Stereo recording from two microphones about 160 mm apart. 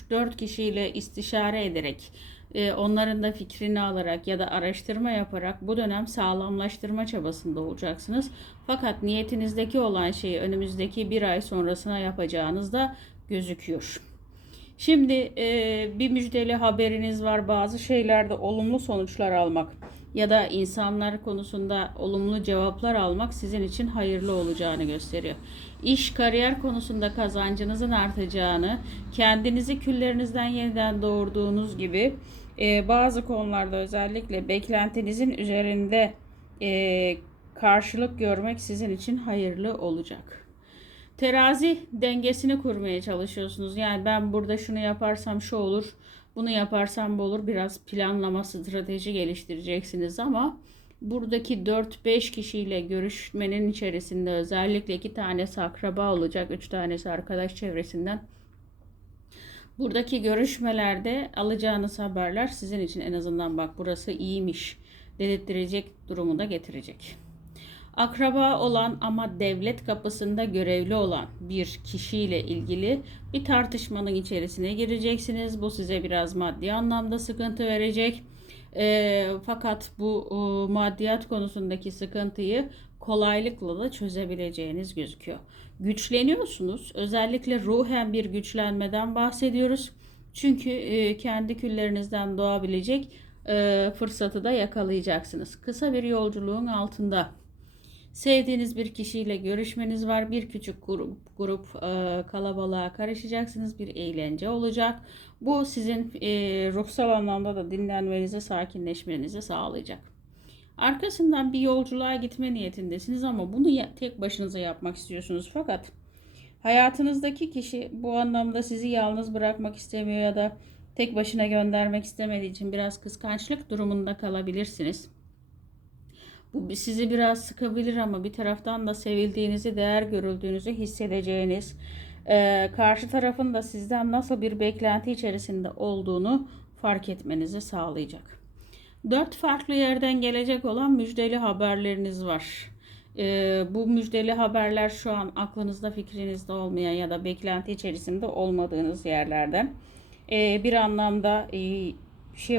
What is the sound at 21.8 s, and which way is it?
A woman's voice, 45° right (ahead or behind).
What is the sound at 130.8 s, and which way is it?
A woman's voice, 45° right (ahead or behind).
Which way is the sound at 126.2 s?
45° right (ahead or behind).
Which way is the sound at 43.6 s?
45° right (ahead or behind).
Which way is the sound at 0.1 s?
50° right (ahead or behind).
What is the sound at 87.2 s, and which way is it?
A woman's voice, 45° right (ahead or behind).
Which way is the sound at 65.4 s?
45° right (ahead or behind).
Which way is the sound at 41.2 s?
45° right (ahead or behind).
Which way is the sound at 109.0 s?
45° right (ahead or behind).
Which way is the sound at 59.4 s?
45° right (ahead or behind).